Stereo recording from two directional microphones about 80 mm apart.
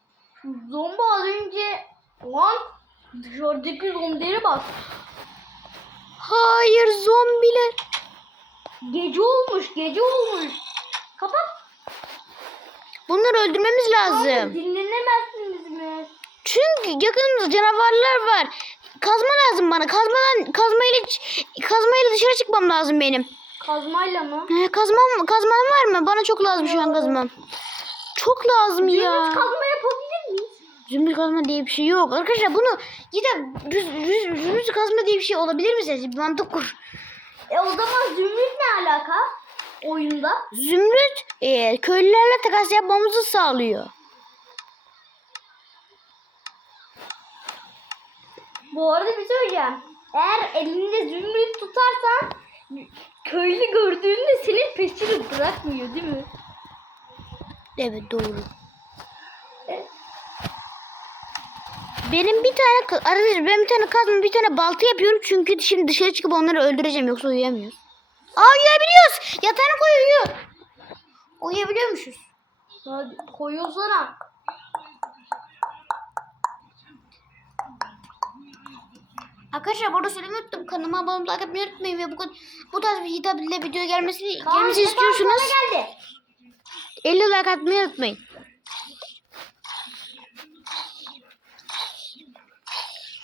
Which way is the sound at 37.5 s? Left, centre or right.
Right.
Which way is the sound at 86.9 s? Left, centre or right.
Centre.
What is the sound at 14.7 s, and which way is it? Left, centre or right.
A child's voice, right.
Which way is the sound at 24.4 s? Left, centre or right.
Centre.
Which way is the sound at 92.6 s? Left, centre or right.
Left.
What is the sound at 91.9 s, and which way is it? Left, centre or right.
Chewing, left.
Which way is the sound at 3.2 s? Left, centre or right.
Right.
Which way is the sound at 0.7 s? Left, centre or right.
Right.